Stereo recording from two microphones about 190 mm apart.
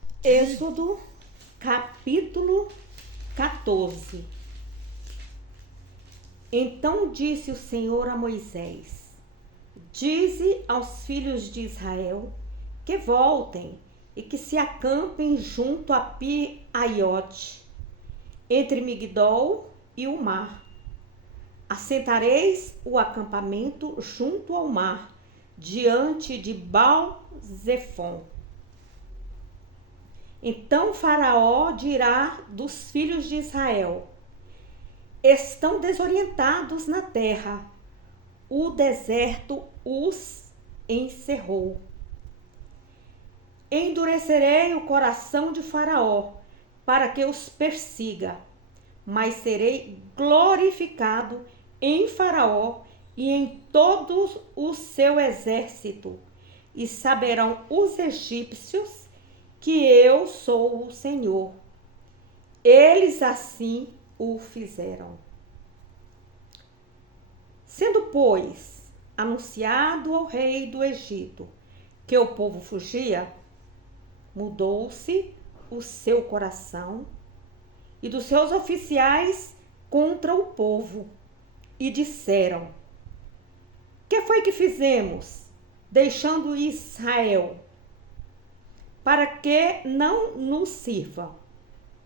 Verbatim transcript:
Êxodo, capítulo quatorze. Então disse o Senhor a Moisés: dize aos filhos de Israel que voltem e que se acampem junto a Pi-Aiote, entre Migdol e o mar. Assentareis o acampamento junto ao mar, diante de Baal-Zefon. Então Faraó dirá dos filhos de Israel: estão desorientados na terra, o deserto os encerrou. Endurecerei o coração de Faraó, para que os persiga, mas serei glorificado em Faraó e em todo o seu exército, e saberão os egípcios que eu sou o Senhor. Eles assim o fizeram. Sendo, pois, anunciado ao rei do Egito que o povo fugia, mudou-se o seu coração e dos seus oficiais contra o povo, e disseram: que foi que fizemos, deixando Israel, para que não nos sirva?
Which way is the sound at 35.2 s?
50° right (ahead or behind).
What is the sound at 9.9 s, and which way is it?
A woman's voice, 55° right (ahead or behind).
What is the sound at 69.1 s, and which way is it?
A woman's voice, 50° right (ahead or behind).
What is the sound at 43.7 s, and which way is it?
A woman's voice, 50° right (ahead or behind).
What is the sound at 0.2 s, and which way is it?
A woman's voice, 45° right (ahead or behind).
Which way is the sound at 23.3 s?
55° right (ahead or behind).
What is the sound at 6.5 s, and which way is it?
A woman's voice, 50° right (ahead or behind).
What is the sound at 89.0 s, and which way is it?
A woman's voice, 50° right (ahead or behind).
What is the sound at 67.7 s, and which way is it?
A woman's voice, 50° right (ahead or behind).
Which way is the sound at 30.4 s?
50° right (ahead or behind).